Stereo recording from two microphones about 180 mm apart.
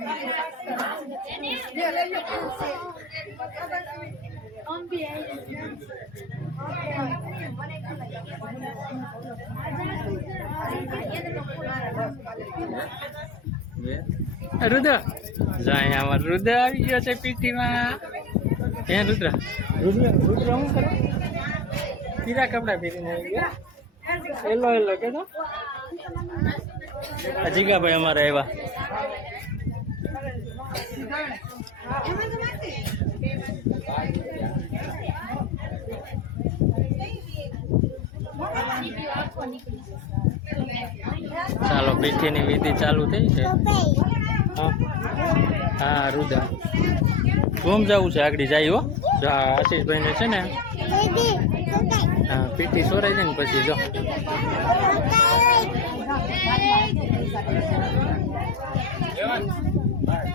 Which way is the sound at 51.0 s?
40° left (ahead or behind).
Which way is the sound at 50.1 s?
5° left (ahead or behind).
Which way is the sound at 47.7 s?
Centre (ahead or behind).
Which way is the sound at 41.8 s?
Centre (ahead or behind).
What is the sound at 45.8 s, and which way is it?
Speech, 20° left (ahead or behind).